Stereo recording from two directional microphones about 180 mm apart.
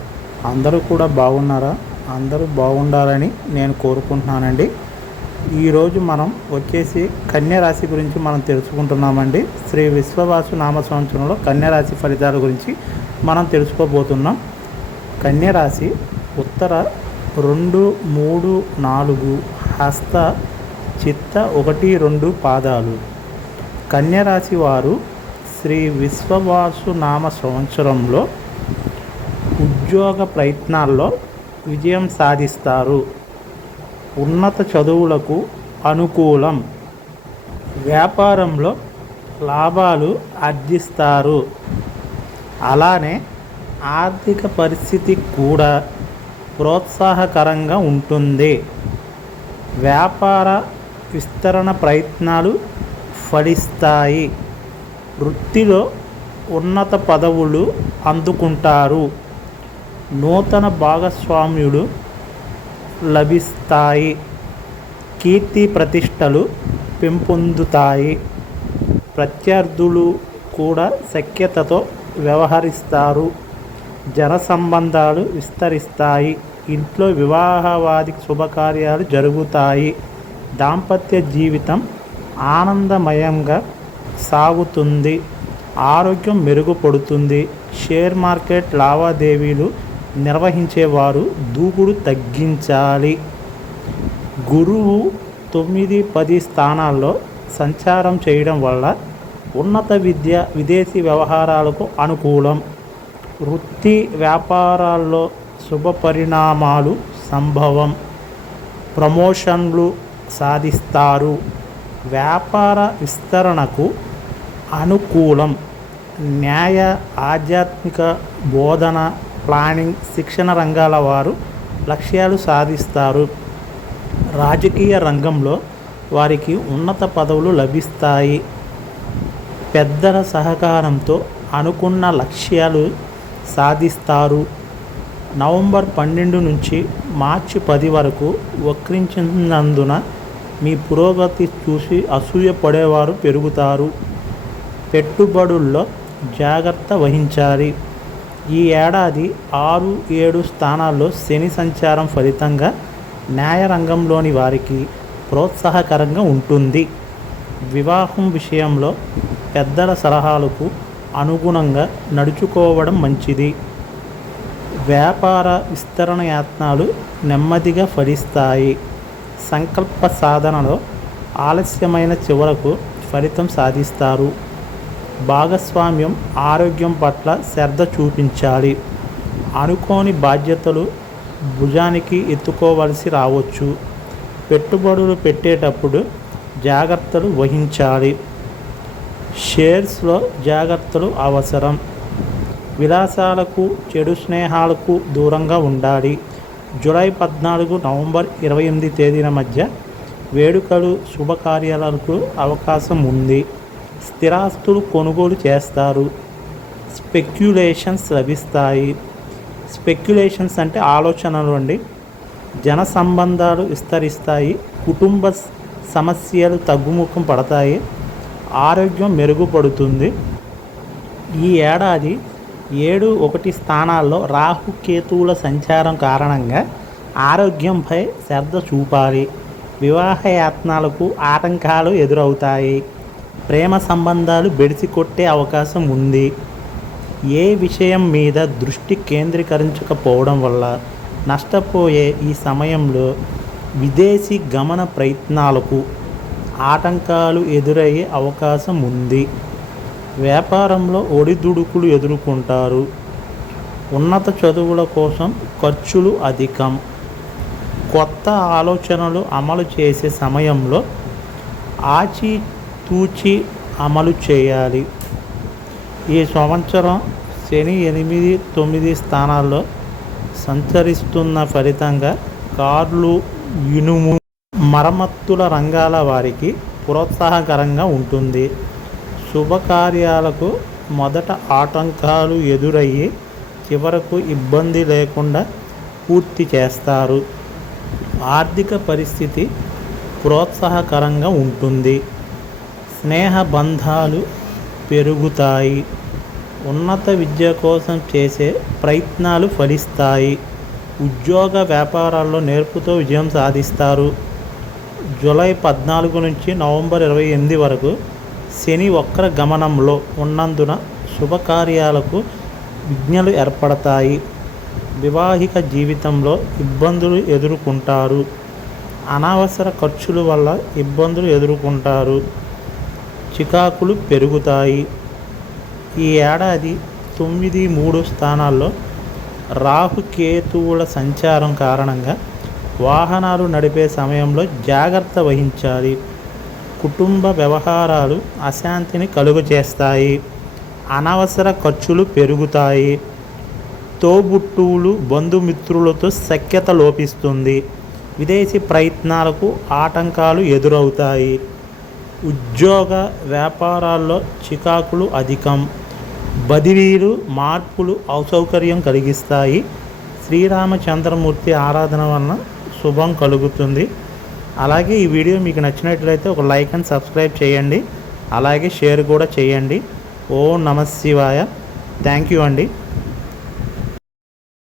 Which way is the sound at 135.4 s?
Centre (ahead or behind).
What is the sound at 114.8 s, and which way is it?
Speech, centre (ahead or behind).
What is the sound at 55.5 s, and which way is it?
Speech, 5° left (ahead or behind).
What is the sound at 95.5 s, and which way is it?
Speech, centre (ahead or behind).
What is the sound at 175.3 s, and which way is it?
Speech, 5° left (ahead or behind).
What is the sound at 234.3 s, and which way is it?
Speech, centre (ahead or behind).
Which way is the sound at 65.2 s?
5° left (ahead or behind).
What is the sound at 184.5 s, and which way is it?
Speech, 25° left (ahead or behind).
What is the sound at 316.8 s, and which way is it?
Speech, 15° left (ahead or behind).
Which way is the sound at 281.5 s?
20° left (ahead or behind).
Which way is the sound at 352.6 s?
5° left (ahead or behind).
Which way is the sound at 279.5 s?
5° left (ahead or behind).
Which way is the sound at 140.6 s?
Centre (ahead or behind).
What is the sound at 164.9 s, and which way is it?
Speech, 10° left (ahead or behind).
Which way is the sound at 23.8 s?
10° left (ahead or behind).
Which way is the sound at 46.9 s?
10° left (ahead or behind).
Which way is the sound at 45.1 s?
5° left (ahead or behind).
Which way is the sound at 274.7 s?
15° left (ahead or behind).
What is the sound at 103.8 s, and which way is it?
A man's voice, 5° left (ahead or behind).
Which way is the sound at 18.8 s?
10° left (ahead or behind).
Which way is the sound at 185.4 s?
10° left (ahead or behind).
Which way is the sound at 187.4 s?
5° left (ahead or behind).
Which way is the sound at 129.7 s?
5° left (ahead or behind).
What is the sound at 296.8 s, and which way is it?
Speech, 5° left (ahead or behind).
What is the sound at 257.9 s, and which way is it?
Speech, 15° left (ahead or behind).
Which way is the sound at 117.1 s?
5° left (ahead or behind).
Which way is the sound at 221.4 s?
Centre (ahead or behind).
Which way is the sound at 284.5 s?
20° left (ahead or behind).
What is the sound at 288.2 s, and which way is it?
Speech, 10° left (ahead or behind).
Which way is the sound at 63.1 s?
10° left (ahead or behind).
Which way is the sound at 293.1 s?
5° left (ahead or behind).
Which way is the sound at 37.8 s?
10° left (ahead or behind).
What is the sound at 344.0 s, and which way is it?
Speech, 5° right (ahead or behind).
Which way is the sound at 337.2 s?
5° left (ahead or behind).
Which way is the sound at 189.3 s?
Centre (ahead or behind).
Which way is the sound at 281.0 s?
10° left (ahead or behind).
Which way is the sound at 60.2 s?
Centre (ahead or behind).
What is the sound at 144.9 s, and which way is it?
Speech, 5° left (ahead or behind).